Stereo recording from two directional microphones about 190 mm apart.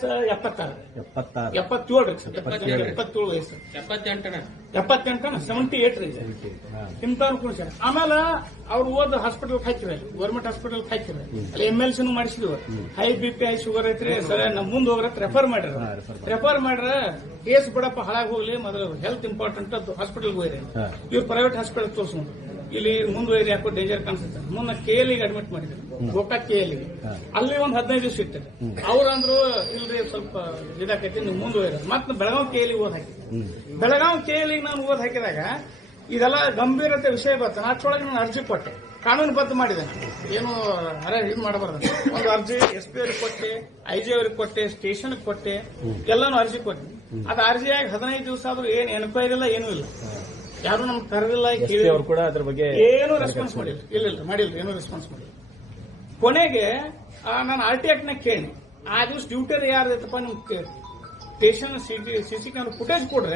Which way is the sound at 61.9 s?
15° left (ahead or behind).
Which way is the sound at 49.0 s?
Centre (ahead or behind).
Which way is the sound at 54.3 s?
15° left (ahead or behind).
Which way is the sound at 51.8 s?
15° right (ahead or behind).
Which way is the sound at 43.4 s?
Centre (ahead or behind).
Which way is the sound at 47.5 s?
15° left (ahead or behind).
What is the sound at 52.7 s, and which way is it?
A man's voice, centre (ahead or behind).